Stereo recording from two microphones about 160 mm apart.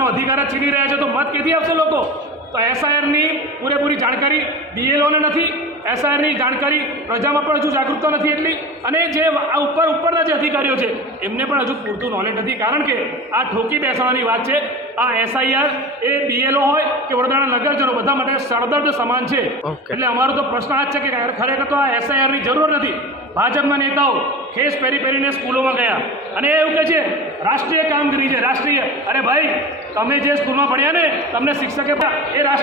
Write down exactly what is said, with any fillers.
અધિકાર છીની રહ્યા છે તો મત ક્યાંથી આપશે લોકો? તો એસઆઈઆરની પૂરેપૂરી જાણકારી બીએલઓને નથી, એસઆઈઆરની જાણકારી પ્રજામાં પણ હજુ જાગૃતતા નથી એટલી, અને જે આ ઉપર ઉપરના જે અધિકારીઓ છે એમને પણ હજુ પૂરતું નોલેજ નથી. કારણ કે આ ઠોકી બેસવાની વાત છે. આ એસઆઈઆર એ બીએલઓ હોય કે વડોદરાના નગરજનો બધા માટે સરદર્દ સમાન છે. એટલે અમારો તો પ્રશ્ન આ જ છે કે ખરેખર તો આ એસઆઈઆરની જરૂર નથી. ભાજપના નેતાઓ ખેસ પહેરી પહેરીને સ્કૂલોમાં ગયા અને એવું કહે છે રાષ્ટ્રીય કામગીરી છે, રાષ્ટ્રીય. અરે ભાઈ, તમે જે સ્કૂલમાં ભણ્યા ને તમને શિક્ષકે એ રાષ્ટ્રીય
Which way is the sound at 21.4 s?
15° right (ahead or behind).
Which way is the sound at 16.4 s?
15° right (ahead or behind).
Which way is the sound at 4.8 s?
20° right (ahead or behind).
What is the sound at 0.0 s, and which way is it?
A man's voice, 15° right (ahead or behind).